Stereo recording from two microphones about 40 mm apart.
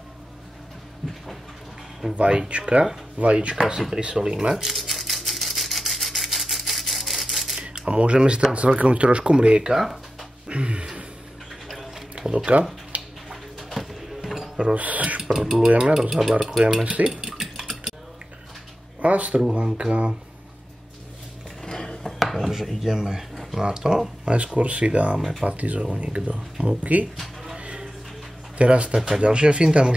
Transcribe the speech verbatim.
vajíčka. Vajíčka si prisolíme. A môžeme si tam celkom trošku mlieka. Od oka. Rozšprdlujeme, rozhabarkujeme si. A strúhanka. Takže ideme na to. Najskôr si dáme patizovník do múky. Teraz taká ďalšia finta.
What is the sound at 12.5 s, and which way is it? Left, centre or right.
Speech, right.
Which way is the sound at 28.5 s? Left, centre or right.
Right.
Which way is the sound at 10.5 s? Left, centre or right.
Right.